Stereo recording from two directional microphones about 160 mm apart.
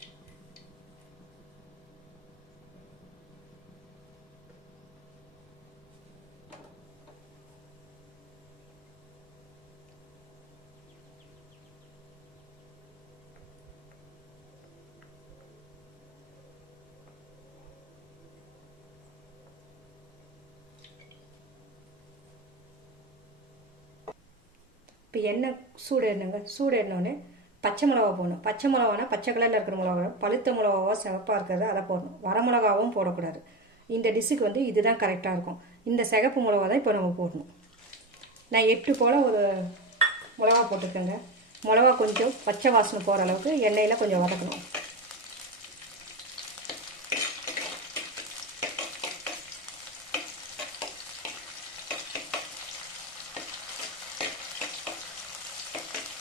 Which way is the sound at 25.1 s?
80° right.